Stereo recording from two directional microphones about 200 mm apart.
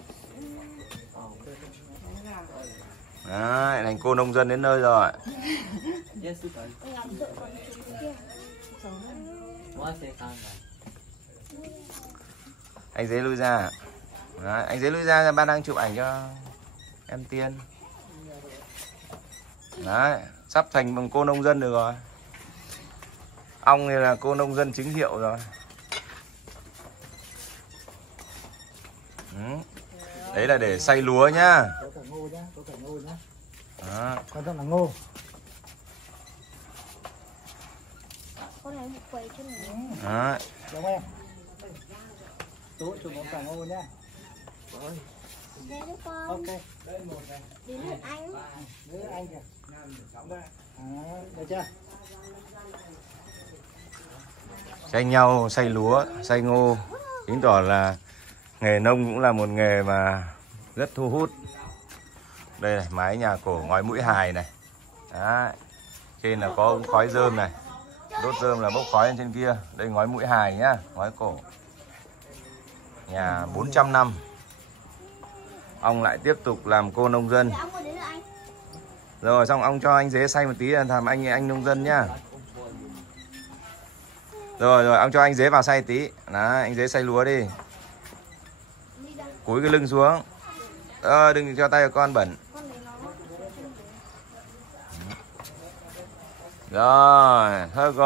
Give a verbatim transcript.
Đấy, thành cô nông dân đến nơi rồi. Anh Dế lui ra. Đấy, anh Dế lui ra, ba đang chụp ảnh cho em Tiên. Đấy, sắp thành bằng cô nông dân được rồi. Ong này là cô nông dân chính hiệu rồi. Ừ. Đấy là để xay lúa nhá. Có cả ngô nhá, có cả ngô nhá. Đó. Quan trọng là ngô. Con này một quầy cho này. Đó. Đúng em. Tú chụp một cả ngô nhá. Rồi. Đây giúp con. Ok. Đây một này. Đi nước anh. Nước anh kìa. À, được chưa? Xay nhau, xay lúa, xay ngô. Chứng tỏ là nghề nông cũng là một nghề mà rất thu hút. Đây này, mái nhà cổ ngói mũi hài này. Đấy. Trên là có khói rơm này. Đốt rơm là bốc khói lên trên kia. Đây ngói mũi hài nhá, ngói cổ. Nhà bốn trăm năm. Ông lại tiếp tục làm cô nông dân. Rồi xong ông cho anh Dế xay một tí là làm anh anh nông dân nhá. Rồi rồi ông cho anh Dế vào xay tí. Đấy, anh Dế xay lúa đi. Cúi cái lưng xuống. Ờ, đừng cho tay của con bẩn. Rồi, thôi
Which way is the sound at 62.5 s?
Centre (ahead or behind).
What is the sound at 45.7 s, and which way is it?
Speech, centre (ahead or behind).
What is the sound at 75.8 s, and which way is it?
Speech, 10° right (ahead or behind).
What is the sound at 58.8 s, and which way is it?
Speech, 5° left (ahead or behind).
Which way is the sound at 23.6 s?
5° left (ahead or behind).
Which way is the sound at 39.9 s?
Centre (ahead or behind).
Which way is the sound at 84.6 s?
Centre (ahead or behind).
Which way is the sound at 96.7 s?
5° right (ahead or behind).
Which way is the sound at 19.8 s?
5° right (ahead or behind).